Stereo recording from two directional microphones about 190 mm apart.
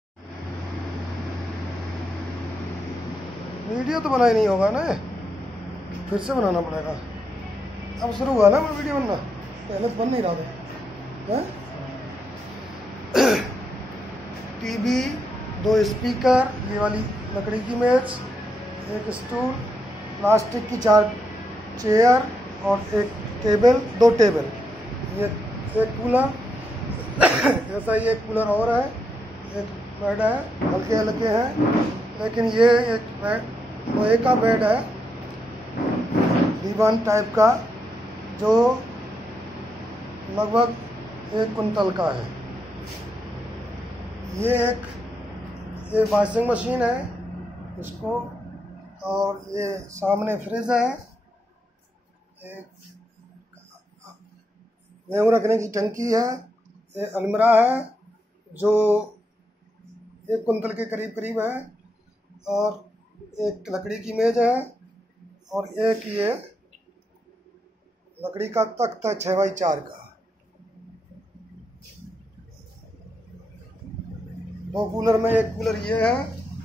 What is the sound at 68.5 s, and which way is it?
Speech, 35° right (ahead or behind).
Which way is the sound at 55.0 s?
15° right (ahead or behind).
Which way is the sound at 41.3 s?
25° right (ahead or behind).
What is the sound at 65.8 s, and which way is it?
Speech, 30° right (ahead or behind).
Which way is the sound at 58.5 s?
10° right (ahead or behind).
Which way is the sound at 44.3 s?
10° right (ahead or behind).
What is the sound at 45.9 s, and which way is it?
Speech, 5° right (ahead or behind).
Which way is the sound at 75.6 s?
5° left (ahead or behind).